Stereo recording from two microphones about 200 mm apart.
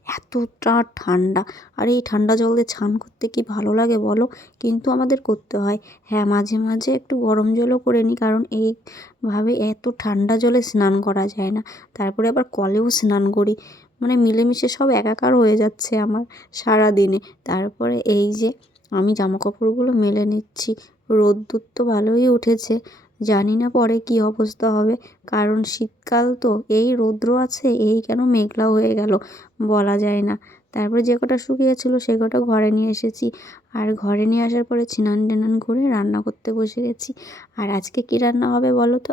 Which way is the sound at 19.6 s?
20° left (ahead or behind).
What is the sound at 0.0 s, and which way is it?
A woman's voice, 15° left (ahead or behind).